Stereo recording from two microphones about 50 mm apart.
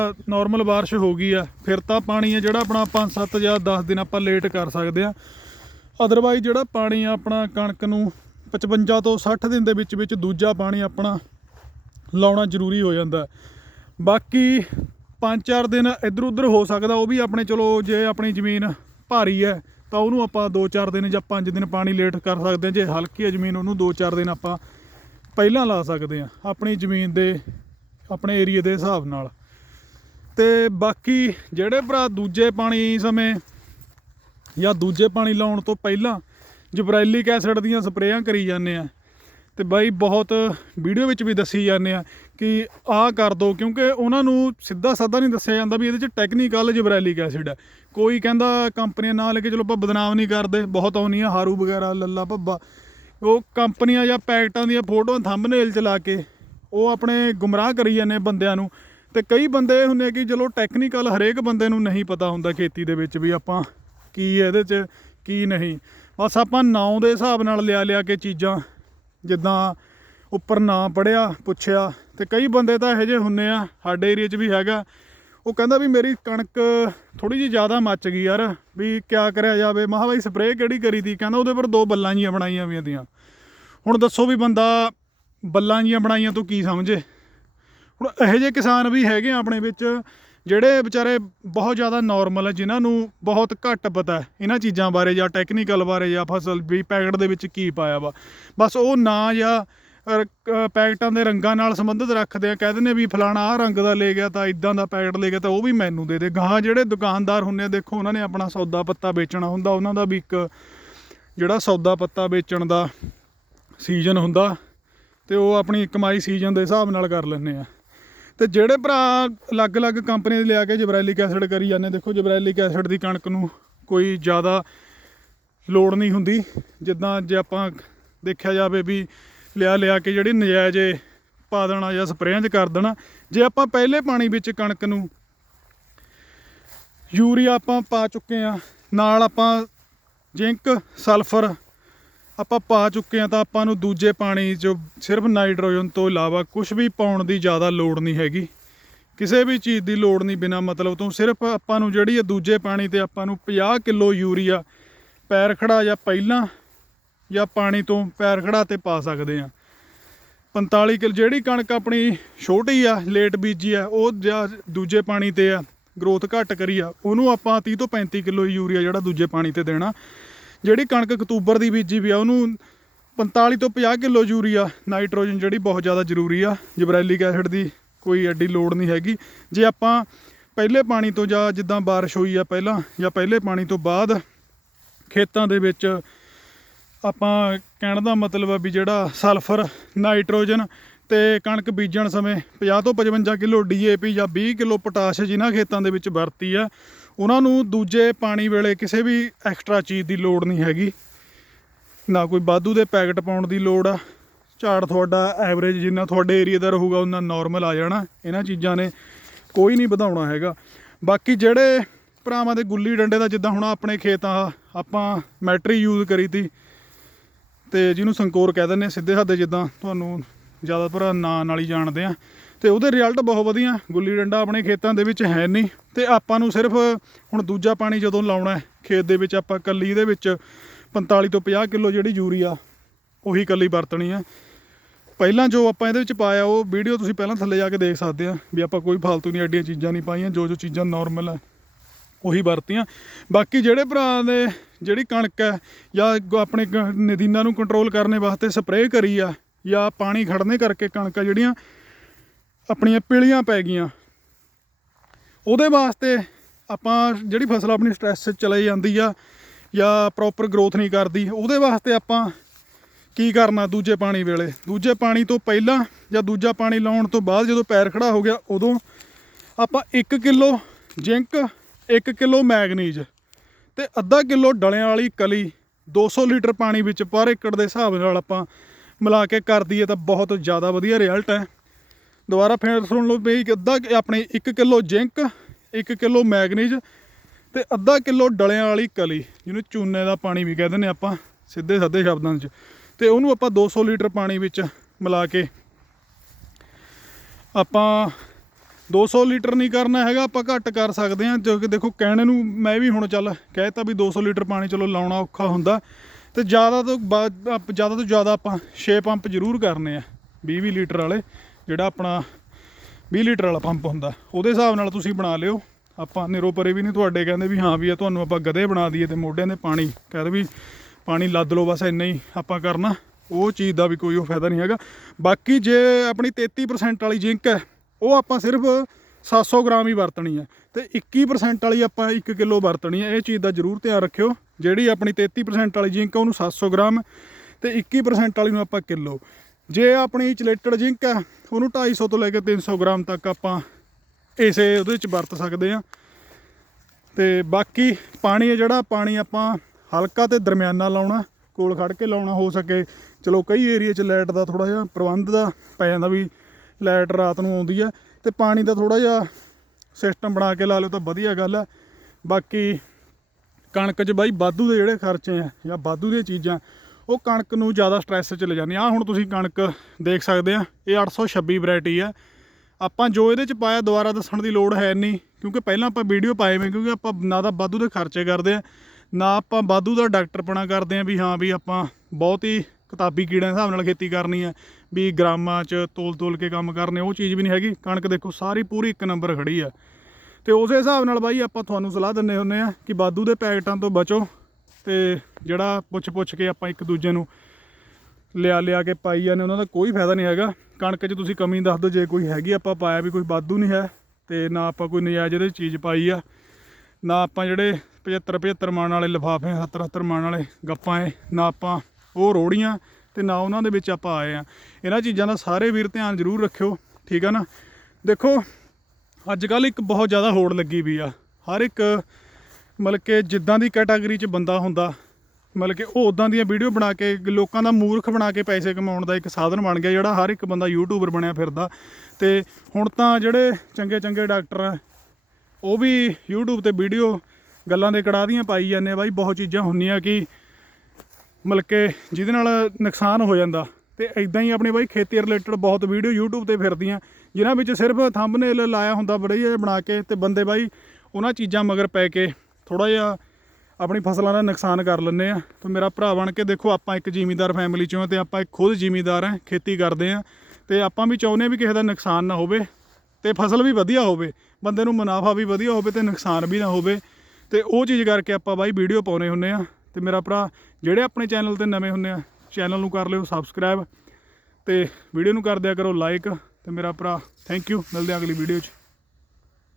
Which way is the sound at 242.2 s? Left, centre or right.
Centre.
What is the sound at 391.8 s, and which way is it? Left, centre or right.
Speech, right.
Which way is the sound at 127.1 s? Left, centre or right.
Right.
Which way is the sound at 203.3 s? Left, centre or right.
Left.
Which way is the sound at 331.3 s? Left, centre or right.
Right.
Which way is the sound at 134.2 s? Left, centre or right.
Right.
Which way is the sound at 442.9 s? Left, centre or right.
Right.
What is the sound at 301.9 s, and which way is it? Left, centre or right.
Speech, right.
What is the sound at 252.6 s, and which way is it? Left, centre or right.
Speech, centre.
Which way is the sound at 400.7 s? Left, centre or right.
Centre.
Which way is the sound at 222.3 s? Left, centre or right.
Right.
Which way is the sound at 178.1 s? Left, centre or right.
Centre.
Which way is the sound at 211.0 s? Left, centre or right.
Centre.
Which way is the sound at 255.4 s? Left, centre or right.
Left.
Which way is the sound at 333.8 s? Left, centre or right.
Right.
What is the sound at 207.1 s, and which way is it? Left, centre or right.
Speech, centre.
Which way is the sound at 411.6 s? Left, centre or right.
Centre.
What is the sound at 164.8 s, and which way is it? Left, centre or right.
Speech, centre.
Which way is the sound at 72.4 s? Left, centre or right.
Right.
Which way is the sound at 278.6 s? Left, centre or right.
Right.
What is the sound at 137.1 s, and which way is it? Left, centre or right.
Speech, right.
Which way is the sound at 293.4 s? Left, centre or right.
Centre.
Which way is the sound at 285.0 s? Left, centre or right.
Centre.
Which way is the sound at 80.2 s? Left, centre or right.
Right.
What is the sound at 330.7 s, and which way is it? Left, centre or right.
Speech, right.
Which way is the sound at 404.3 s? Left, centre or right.
Right.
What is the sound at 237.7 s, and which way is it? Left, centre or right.
Speech, right.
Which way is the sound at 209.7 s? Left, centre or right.
Left.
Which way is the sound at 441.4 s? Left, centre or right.
Right.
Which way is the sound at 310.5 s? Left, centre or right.
Right.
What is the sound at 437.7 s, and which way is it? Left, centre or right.
Speech, right.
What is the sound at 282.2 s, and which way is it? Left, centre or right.
Speech, centre.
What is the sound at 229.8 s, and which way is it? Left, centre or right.
Speech, centre.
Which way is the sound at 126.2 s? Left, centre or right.
Right.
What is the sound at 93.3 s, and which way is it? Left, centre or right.
A man's voice, right.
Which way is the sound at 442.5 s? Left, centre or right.
Right.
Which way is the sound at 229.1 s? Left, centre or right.
Centre.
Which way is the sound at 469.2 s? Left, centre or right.
Right.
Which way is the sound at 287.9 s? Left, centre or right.
Centre.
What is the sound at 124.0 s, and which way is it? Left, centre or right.
Speech, right.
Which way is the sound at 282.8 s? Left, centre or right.
Left.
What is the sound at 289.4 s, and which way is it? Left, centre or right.
Speech, centre.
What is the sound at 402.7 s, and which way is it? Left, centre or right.
Speech, right.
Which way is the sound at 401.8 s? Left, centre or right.
Right.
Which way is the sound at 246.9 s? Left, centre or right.
Right.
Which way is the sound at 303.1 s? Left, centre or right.
Centre.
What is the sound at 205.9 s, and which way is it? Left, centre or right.
Speech, centre.